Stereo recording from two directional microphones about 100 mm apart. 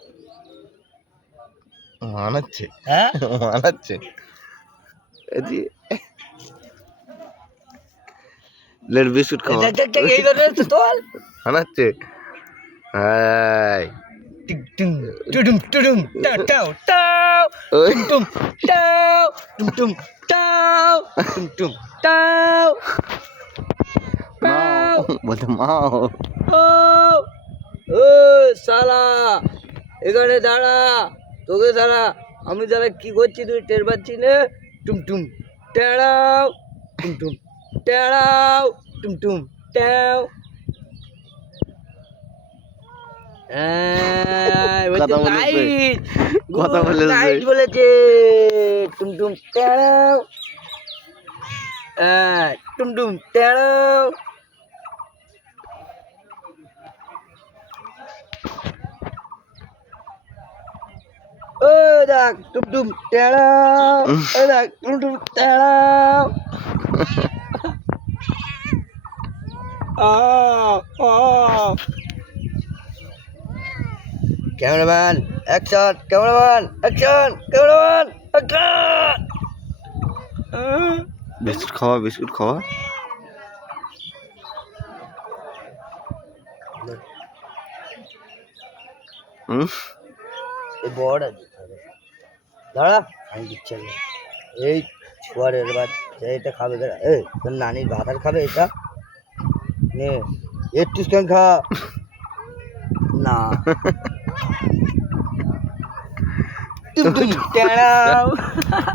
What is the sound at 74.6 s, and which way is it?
Speech, 40° right (ahead or behind).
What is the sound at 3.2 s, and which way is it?
Speech, 65° right (ahead or behind).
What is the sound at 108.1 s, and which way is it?
Speech, 25° left (ahead or behind).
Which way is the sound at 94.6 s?
30° right (ahead or behind).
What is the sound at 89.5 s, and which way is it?
Speech, 5° left (ahead or behind).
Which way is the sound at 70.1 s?
90° right.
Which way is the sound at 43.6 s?
45° right (ahead or behind).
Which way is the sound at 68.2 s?
10° right (ahead or behind).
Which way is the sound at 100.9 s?
20° right (ahead or behind).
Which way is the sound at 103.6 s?
15° right (ahead or behind).